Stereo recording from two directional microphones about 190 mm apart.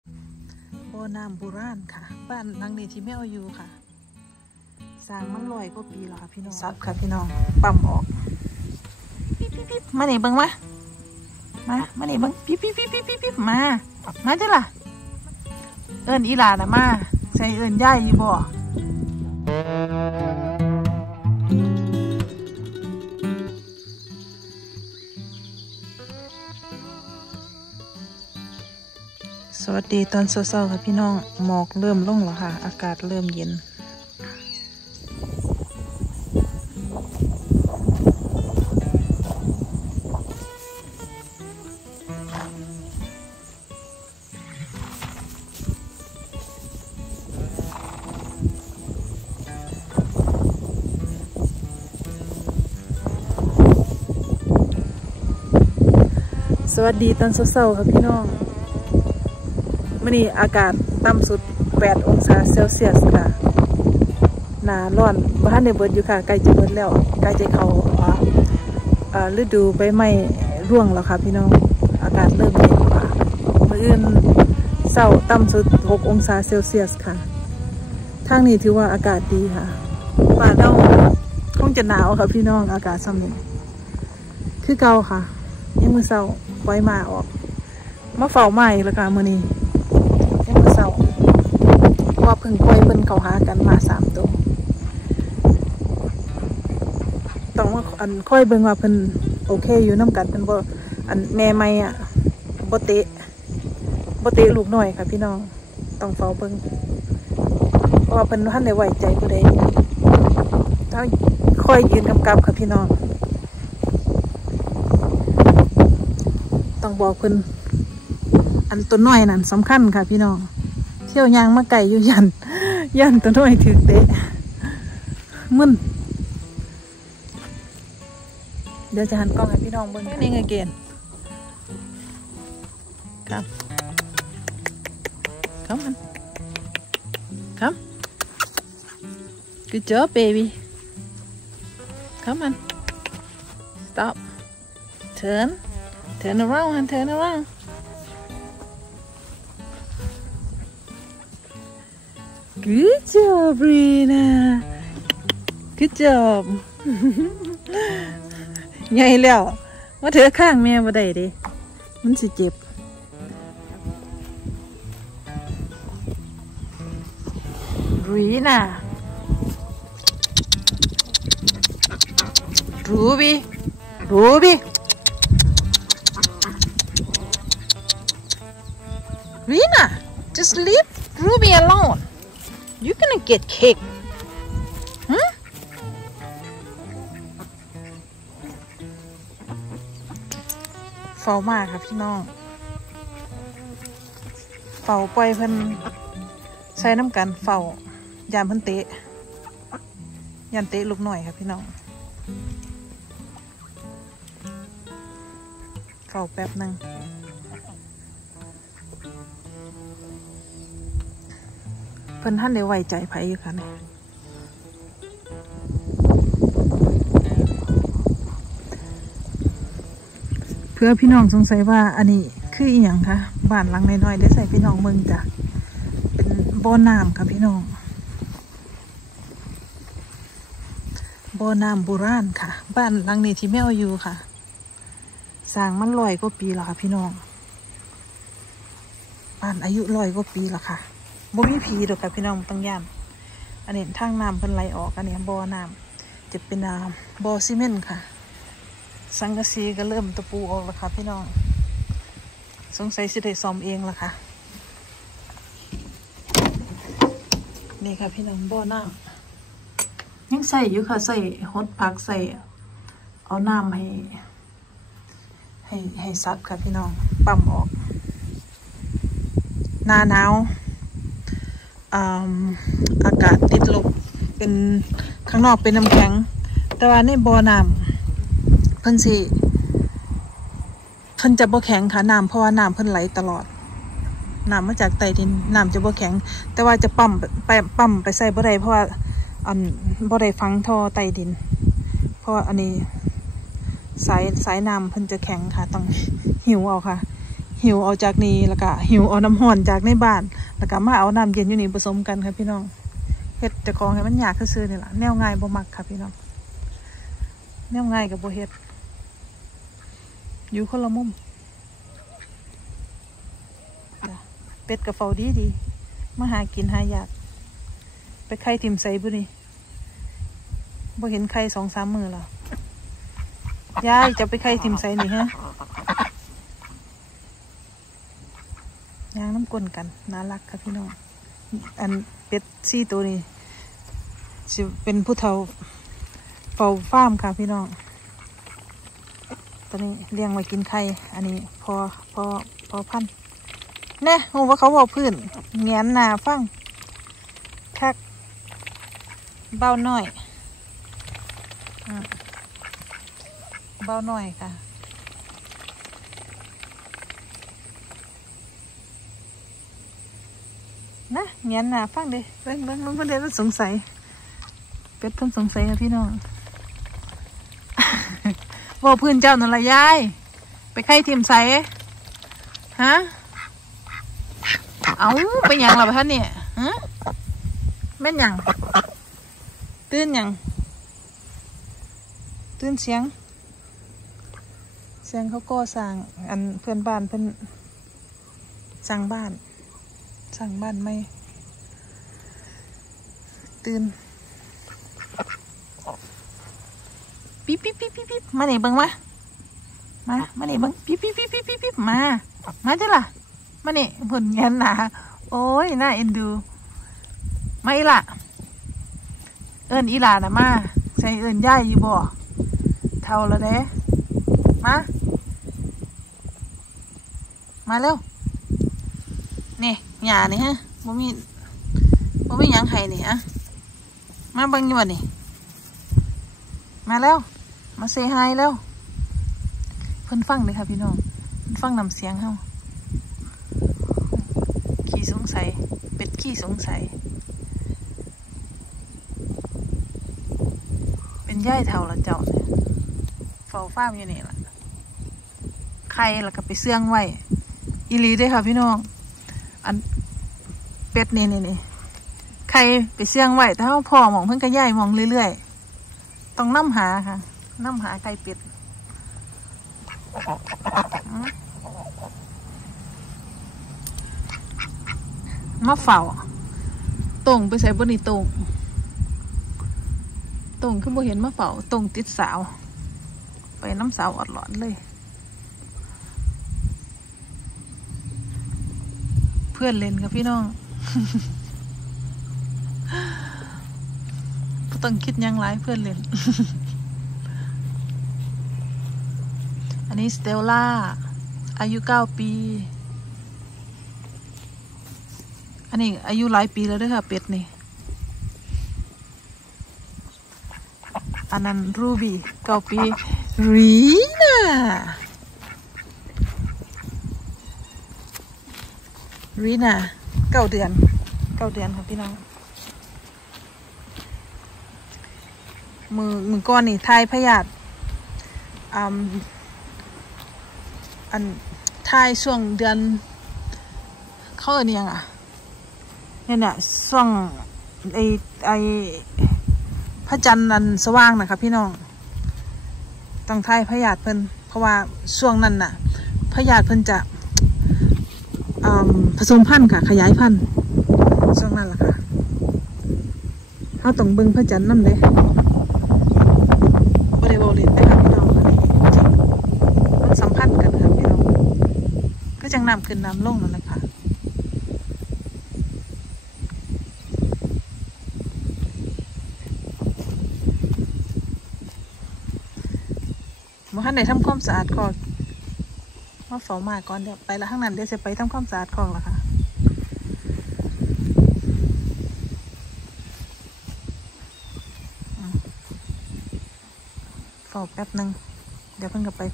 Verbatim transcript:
บ่อน้ำโบราณค่ะบ้านหลังนี้ที่แม่เอาอยู่ค่ะสร้างมันลอยกว่าปีแล้วค่ะพี่น้องซับค่ะพี่น้องปั๊มออกปิ๊บปิ๊บปิ๊บมาไหนเบิ้งมามามาไหนเบิ้งปิ๊บปิ๊บปิ๊บปิ๊บปิ๊บปิ๊บมามาจ้ะล่ะเอิญอีหลาน่ะมาใส่เอิญย่ายอยู่บ่สวัสดีตอนเช้าๆค่ะพี่น้องหมอกเริ่มลงแล้วค่ะอากาศเริ่มเย็นสวัสดีตอนเช้าๆค่ะพี่น้องมื่อนี้อากาศต่ำสุดแปดองศาเซลเซียสค่ะหนาร้อนบ้านในเบิดอยู่ค่ะใกล้จะเบิดแล้วใกล้จะเข้าฤดูใบไม้ร่วงแล้วค่ะพี่น้องอากาศเริ่มเย็นค่ะมื้ออื่นเช้าต่ำสุดหกองศาเซลเซียสค่ะทางนี้ถือว่าอากาศดีค่ะบ้านเราคงจะหนาวค่ะพี่น้องอากาศซ้ำนี้คือเก่าค่ะยังมื้อเช้าปล่อยมาออกมาเฝ้าใหม่แล้วค่ะมื้อนี้ยังมื้อเช้าว่าเพิ่งปล่อยเพิ่นเข้าหากันมาสามตัวต้องว่าอันค่อยเบิ่งว่าเพิ่นโอเคอยู่น้ำกันเพิ่นบ่อันแม่ใหม่อ่ะบ่เตะบ่เตะลูกน้อยค่ะพี่น้องต้องเฝ้าเบิ่งเพราะว่าเพิ่นท่านได้ไว้ใจผู้ใดถ้าค่อยยืนกำกับค่ะพี่น้องต้องบอกเพิ่นอันตัวน้อยนั่นสำคัญค่ะพี่น้องเที่ยวยางมาไก่อยู่ยันยันตัวน้อยถือเตะมึนเดี๋ยวจะหันกล้องให้พี่น้องเบิ่งนี่ไงเกณฑ์ครับครับมันครับ good job baby come on stop turn turn around and turn around good job Rina good job ใหญ่แล้วว่าเธอข้างแม่บ่ได้ดิมันสิเจ็บ Ruina. Ruby. Ruby. Rina, just leave Ruby alone. You're gonna get kicked. Hmm? Foul มากครับพี่น้องเฝ้าปล่อยเพิ่นใช้น้ำกันเฝ้ายามเพิ่นเตะยันเตะลูกหน่อยครับพี่น้องเฝ้าแป๊บนึงเพิ่นท่านได้ไว้ใจไผอยู่ค่ะเนี่ยเพื่อพี่น้องสงสัยว่าอันนี้คืออีหยังคะบ้านหลังน้อยๆได้ใส่พี่น้องเมืองจ้ะเป็นบ่อน้ำค่ะพี่น้องบ่อน้ำโบราณค่ะบ้านหลังนี้ที่แม่เอาอยู่ค่ะสร้างมันร้อยกว่าปีแล้วค่ะพี่น้องบ้านอายุร้อยกว่าปีแล้วค่ะบ่มีผีดอกค่ะพี่น้องตั้งย่านอันนี้ทางน้ำเป็นไหลออกอันนี้บ่อน้ำจะเป็นบ่อซีเมนต์ค่ะสังกะสีก็เริ่มตะปูออกแล้วค่ะพี่น้องสงสัยสิได้ซ่อมเองละค่ะนี่ค่ะพี่น้องบ่อน้ำยังใส่อยู่ค่ะใส่ฮดผักใส่เอาน้ำให้ให้ให้ซัดค่ะพี่น้องปั๊มออกหน้าหนาวอากาศติดลบเป็นข้างนอกเป็นน้ำแข็งแต่ว่าในบ่อน้ำเพิ่นสิเพิ่นจะบ่แข็งค่ะน้ำเพราะว่าน้ำเพิ่นไหลตลอดน้ำมาจากใต้ดินน้ำจะบ่แข็งแต่ว่าจะปั๊มไปปั๊มไปใส่บ่ได้เพราะว่าอันบ่ได้ฟังท่อใต้ดินเพราะอันนี้สายสายน้ำเพิ่นจะแข็งค่ะต้องหิวเอาค่ะหิวเอาจากนี้แล้วก็หิวเอาน้ำห้อนจากในบ้านแล้วก็มาเอาน้ำเย็นอยู่นี่ผสมกันค่ะพี่น้องเฮ็ดจะกองให้มันยากซื่อๆนี่แหละแนวง่ายบ่มักค่ะพี่น้องแนวง่ายกับบ่เฮ็ด อยู่คนละมุมเป็ดกับเฝ้าดีดีมาหากินหายากไปไข่ติ่มใส่บุนี่บ่เห็นไข่สองสามมือหรอยายจะไปไข่ติ่มใส่นี่ฮะยางน้ำกลนกันน่ารักค่ะพี่น้องอันเป็ดซี่ตัวนี้จะเป็นผู้เฒ่าเฝ้าฟาร์มค่ะพี่น้องตอนนี้เลี้ยงไว้กินไข่อันนี้พอพอพอพันแน่โอ้ว่าเขาบอกพื้นแงนหนาฟังคักเบาหน่อยเบาหน่อยค่ะนะแงนหนาฟังดิเบิ้งเบิ้งเบิ้งเพื่อนเด็กสงสัยเป็ดเพิ่นสงสัยค่ะพี่น้องบอกพื้นเจ้าหน่อยละยายไปไข่ทิมใสฮะเอาไปหยังเราไปท่านเนี่ยฮะแม่นหยังตื่นหยังตื่นเสียงเสียงเขาก่อสร้างอันเพื่อนบ้านเพื่อนสร้างบ้านสร้างบ้านไม่ตื่นปิ๊บปิ๊บปิ๊บปิ๊บปิ๊บมาไหนเบิ้งมามามาไหนเบิ้งปิ๊บปิ๊บปิ๊บปิ๊บปิ๊บมามาจ้ะล่ะมาเนี่ยผลงานหนาโอ้ยน่าเอ็นดูมาอีล่ะเอิญอีล่ะนะมาใส่เอิญย่ายอยู่บ่เท่าแล้วเด้มามาเร็วนี่หยานี่ฮะบ่มีบ่มีหยังไห้นี่อะมาบังอยู่บ่นี่มาแล้วมาเซฮายแล้วเพิ่นฟังเลยค่ะพี่น้องเพิ่นฟังนำเสียงเฮาขี้สงสัยเป็ดขี้สงสัยเป็นย่ายเท่าละเจ้าเนี่ยเฝ้าฟาร์มอยู่นี่ล่ะไข่แล้วก็ไปเสื่องไว้อีหลีได้ค่ะพี่น้องอันเป็ดนี่นี่นี่ไข่ไปเสื่องไว้ถ้าพ่อมองเพิ่นก็ย่ายมองเรื่อยๆต้องน้ำหาค่ะน้ำหาไข่เป็ดมาเฝ้าตรงไปใส่บนี่ตรงตรงขึ้นบ่เห็นมาเฝ้าตรงติดสาวไปน้ำสาวอดหลอนเลยเพื่อนเล่นกับพี่น้องต้องคิดยังไรเพื่อนเล่น อันนี้สเตลล่าอายุเก้าปีอันนี้อายุหลายปีแล้วด้วยค่ะเป็ดนี่อันนั้นรูบี้เก้าปีรีน่ารีน่าเก้าเดือนเก้าเดือนค่ะพี่น้องมือมือก้อนนี่ทายพยาธิอันอันทายช่วงเดือนเขาเอ่ยยังอ่ะเนี่ยเนี่ยช่วงไอไอพระจันทร์นันสว่างนะคะพี่น้องต้องทายพยาธิเพิ่นเพราะว่าช่วงนั้นน่ะพยาธิเพิ่นจะผสมพันธุ์ค่ะขยายพันธุ์ช่วงนั้นแหละค่ะเขาต้องเบิ่งพระจันทร์นั่นเลยบริโภคเลยได้ค่ะพี่น้องอันนี้จริงมันสัมพันธ์กันค่ะพี่น้องก็จังน้ำขึ้นน้ำลงนั่นแหละค่ะเมื่อท่านไหนทำความสะอาดคอกมาเฝ้ามาก่อนเดี๋ยวไปละข้างนั้นเดี๋ยวจะไปทำความสะอาดคอกละค่ะเฝ้าแป๊บนึงเดี๋ยวเพิ่งกลับไป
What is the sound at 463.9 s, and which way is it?
Duck, 15° left (ahead or behind).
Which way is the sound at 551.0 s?
Centre (ahead or behind).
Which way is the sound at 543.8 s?
15° left (ahead or behind).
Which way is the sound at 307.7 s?
10° left (ahead or behind).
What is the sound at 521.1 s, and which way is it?
Speech, 15° left (ahead or behind).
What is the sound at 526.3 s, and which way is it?
Speech, 10° left (ahead or behind).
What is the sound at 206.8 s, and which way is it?
Music, centre (ahead or behind).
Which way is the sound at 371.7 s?
Centre (ahead or behind).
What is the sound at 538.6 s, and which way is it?
Speech, 20° left (ahead or behind).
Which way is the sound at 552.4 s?
15° left (ahead or behind).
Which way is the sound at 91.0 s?
Centre (ahead or behind).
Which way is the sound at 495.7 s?
5° left (ahead or behind).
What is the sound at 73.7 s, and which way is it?
Speech, 10° right (ahead or behind).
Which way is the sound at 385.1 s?
Centre (ahead or behind).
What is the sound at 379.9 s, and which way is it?
A woman's voice, 5° left (ahead or behind).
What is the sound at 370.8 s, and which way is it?
Speech, 10° left (ahead or behind).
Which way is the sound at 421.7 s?
20° left (ahead or behind).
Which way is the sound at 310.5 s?
5° left (ahead or behind).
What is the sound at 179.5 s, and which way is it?
Music, 15° left (ahead or behind).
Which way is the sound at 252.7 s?
10° left (ahead or behind).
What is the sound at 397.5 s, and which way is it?
Speech, 10° left (ahead or behind).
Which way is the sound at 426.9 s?
15° left (ahead or behind).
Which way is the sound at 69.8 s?
10° right (ahead or behind).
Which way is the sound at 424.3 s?
20° left (ahead or behind).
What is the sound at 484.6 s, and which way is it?
Speech, centre (ahead or behind).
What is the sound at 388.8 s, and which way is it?
Speech, 15° left (ahead or behind).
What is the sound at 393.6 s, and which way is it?
Speech, 15° left (ahead or behind).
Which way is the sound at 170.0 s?
20° left (ahead or behind).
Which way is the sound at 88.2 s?
10° right (ahead or behind).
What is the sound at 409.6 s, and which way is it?
Speech, 10° left (ahead or behind).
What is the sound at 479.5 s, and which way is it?
Speech, 5° left (ahead or behind).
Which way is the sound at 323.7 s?
10° left (ahead or behind).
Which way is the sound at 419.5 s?
20° left (ahead or behind).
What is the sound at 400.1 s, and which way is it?
Speech, 10° left (ahead or behind).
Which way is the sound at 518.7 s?
15° left (ahead or behind).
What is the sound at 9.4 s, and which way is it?
Speech, 10° left (ahead or behind).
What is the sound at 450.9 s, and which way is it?
Speech, 15° left (ahead or behind).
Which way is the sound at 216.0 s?
35° right (ahead or behind).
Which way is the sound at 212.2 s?
15° left (ahead or behind).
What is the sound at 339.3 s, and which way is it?
Speech, 10° left (ahead or behind).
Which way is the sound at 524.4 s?
20° left (ahead or behind).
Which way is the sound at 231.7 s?
15° left (ahead or behind).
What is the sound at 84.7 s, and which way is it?
Speech, 15° right (ahead or behind).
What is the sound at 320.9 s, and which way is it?
Speech, 10° left (ahead or behind).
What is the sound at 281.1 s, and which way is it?
A woman's voice, 20° left (ahead or behind).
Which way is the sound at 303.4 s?
15° left (ahead or behind).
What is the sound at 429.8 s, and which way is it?
A woman's voice, 15° left (ahead or behind).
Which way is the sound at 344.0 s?
15° left (ahead or behind).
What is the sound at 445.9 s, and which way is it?
Speech, 10° left (ahead or behind).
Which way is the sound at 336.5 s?
10° left (ahead or behind).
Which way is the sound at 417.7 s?
20° left (ahead or behind).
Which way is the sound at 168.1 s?
10° left (ahead or behind).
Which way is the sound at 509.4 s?
20° left (ahead or behind).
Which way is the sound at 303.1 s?
15° left (ahead or behind).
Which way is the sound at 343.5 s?
Centre (ahead or behind).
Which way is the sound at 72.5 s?
5° left (ahead or behind).